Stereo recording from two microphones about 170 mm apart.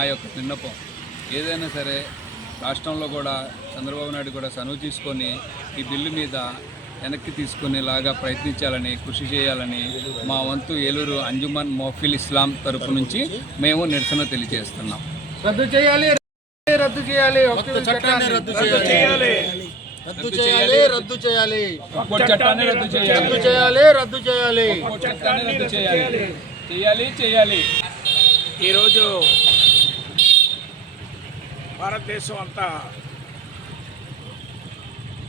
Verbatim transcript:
నా యొక్క విన్నపం ఏదైనా సరే రాష్ట్రంలో కూడా చంద్రబాబు నాయుడు కూడా చనువు తీసుకొని ఈ బిల్లు మీద వెనక్కి తీసుకునేలాగా ప్రయత్నించాలని కృషి చేయాలని మా వంతు ఏలూరు అంజుమన్ మోఫిల్ ఇస్లాం తరపు నుంచి మేము నిరసన తెలియజేస్తున్నాం. రద్దు చేయాలి రద్దు చేయాలి చట్టాన్ని రద్దు చేయాలి రద్దు చేయాలి రద్దు చేయాలి చట్టాన్ని రద్దు చేయాలి రద్దు చేయాలి రద్దు చేయాలి చట్టాన్ని రద్దు చేయాలి చేయాలి చేయాలి ఈరోజు భారతదేశం అంతా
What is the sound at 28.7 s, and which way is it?
A man's voice, 10° left (ahead or behind).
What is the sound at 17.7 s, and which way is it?
A man's voice, 90° left.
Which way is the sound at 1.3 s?
10° left (ahead or behind).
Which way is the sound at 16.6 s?
10° left (ahead or behind).